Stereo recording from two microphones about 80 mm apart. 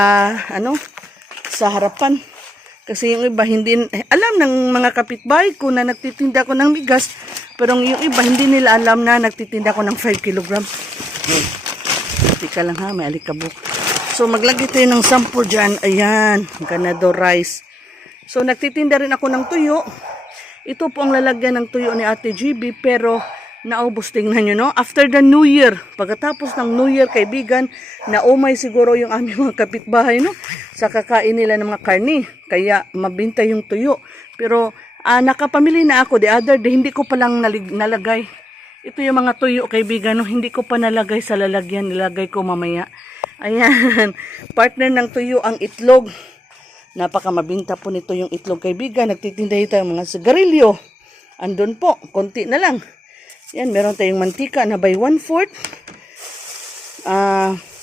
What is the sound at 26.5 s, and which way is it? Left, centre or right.
Speech, centre.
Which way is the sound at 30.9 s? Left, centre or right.
Right.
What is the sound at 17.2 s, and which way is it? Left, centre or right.
Speech, right.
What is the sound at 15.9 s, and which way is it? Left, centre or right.
Speech, right.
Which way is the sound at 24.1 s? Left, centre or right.
Centre.